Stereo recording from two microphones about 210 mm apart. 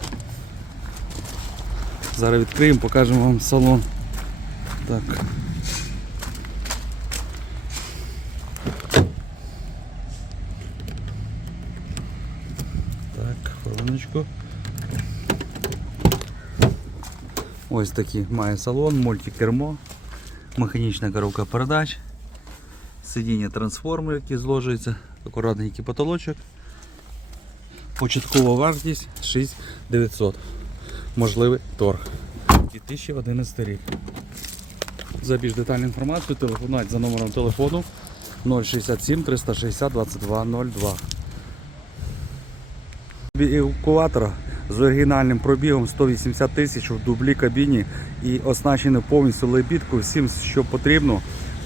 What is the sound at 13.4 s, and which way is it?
Vehicle, 40° right (ahead or behind).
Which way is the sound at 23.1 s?
10° left (ahead or behind).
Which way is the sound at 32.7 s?
35° right (ahead or behind).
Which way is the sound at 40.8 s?
Centre (ahead or behind).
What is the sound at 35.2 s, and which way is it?
Speech, 40° right (ahead or behind).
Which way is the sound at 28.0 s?
35° right (ahead or behind).